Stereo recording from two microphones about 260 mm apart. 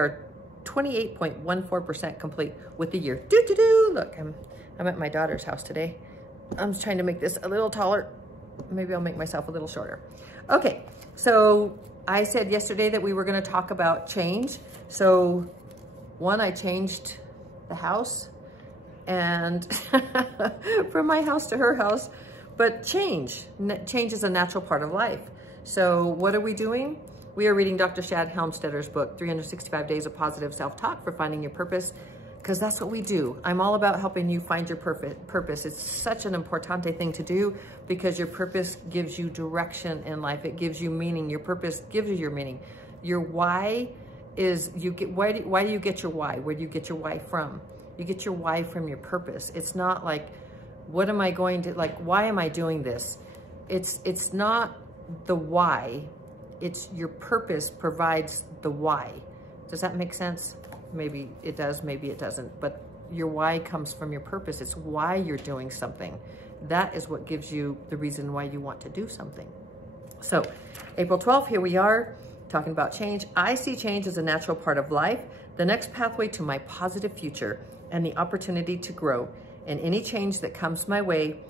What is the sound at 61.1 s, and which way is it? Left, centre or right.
A woman's voice, centre.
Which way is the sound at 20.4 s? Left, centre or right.
Centre.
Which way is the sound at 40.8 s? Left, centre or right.
Centre.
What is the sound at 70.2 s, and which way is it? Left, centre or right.
A woman's voice, centre.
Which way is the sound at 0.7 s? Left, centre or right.
Centre.